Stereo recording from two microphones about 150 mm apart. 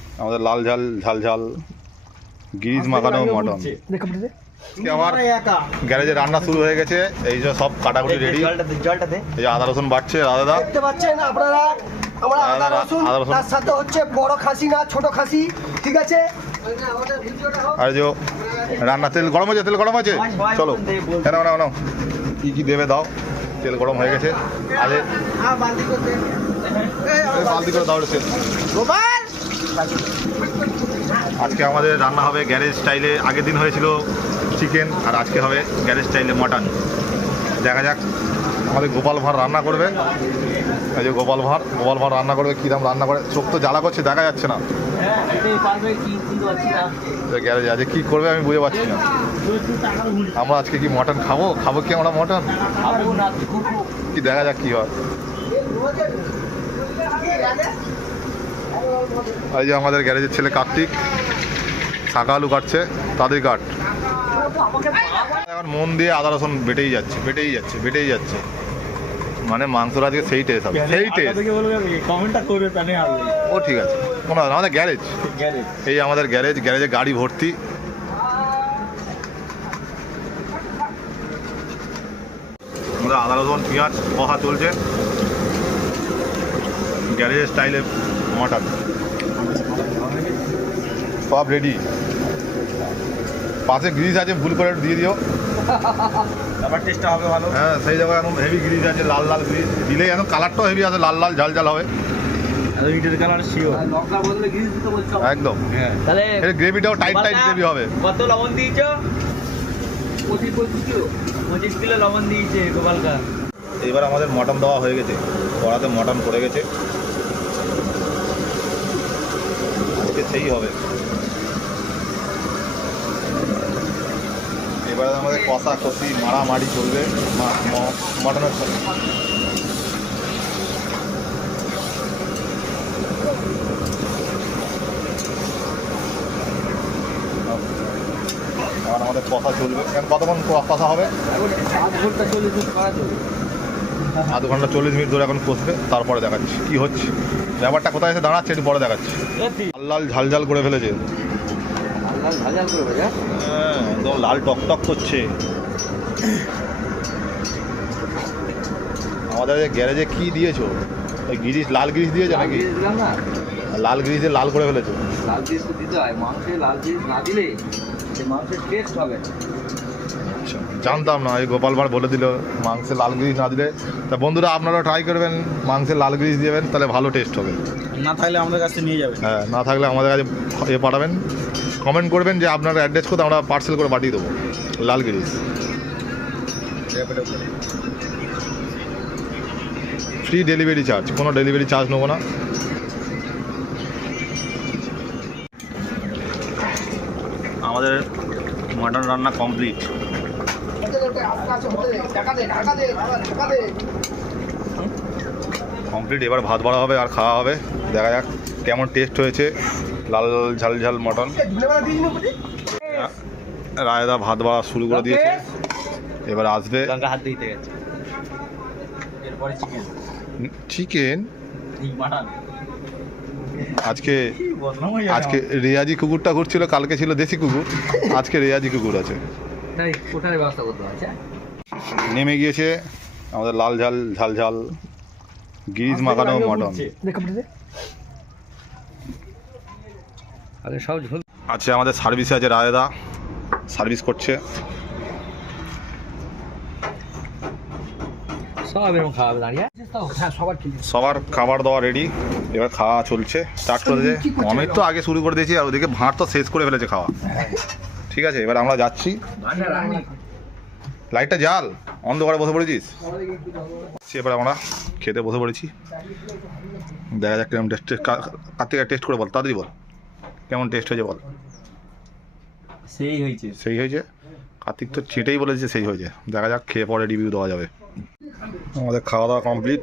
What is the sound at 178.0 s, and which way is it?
Speech, 40° right (ahead or behind).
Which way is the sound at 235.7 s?
5° right (ahead or behind).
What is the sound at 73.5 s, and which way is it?
Speech, 10° right (ahead or behind).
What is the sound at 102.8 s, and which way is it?
Speech, 90° right.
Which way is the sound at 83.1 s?
5° right (ahead or behind).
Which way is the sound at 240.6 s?
40° right (ahead or behind).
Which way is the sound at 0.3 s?
5° right (ahead or behind).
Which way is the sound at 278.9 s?
5° left (ahead or behind).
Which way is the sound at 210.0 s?
10° right (ahead or behind).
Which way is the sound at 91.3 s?
15° right (ahead or behind).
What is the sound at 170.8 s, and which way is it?
Speech, 5° right (ahead or behind).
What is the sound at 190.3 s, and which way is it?
Speech, 5° left (ahead or behind).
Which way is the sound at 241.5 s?
15° left (ahead or behind).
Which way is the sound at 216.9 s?
50° right (ahead or behind).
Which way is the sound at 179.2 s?
Centre (ahead or behind).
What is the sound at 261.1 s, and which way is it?
Speech, 5° right (ahead or behind).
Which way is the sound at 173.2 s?
15° right (ahead or behind).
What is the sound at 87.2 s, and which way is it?
Speech, 10° right (ahead or behind).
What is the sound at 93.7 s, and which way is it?
A man's voice, 5° right (ahead or behind).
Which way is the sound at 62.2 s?
5° right (ahead or behind).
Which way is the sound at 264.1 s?
5° right (ahead or behind).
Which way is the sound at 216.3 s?
10° right (ahead or behind).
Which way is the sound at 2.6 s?
5° right (ahead or behind).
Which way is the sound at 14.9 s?
20° left (ahead or behind).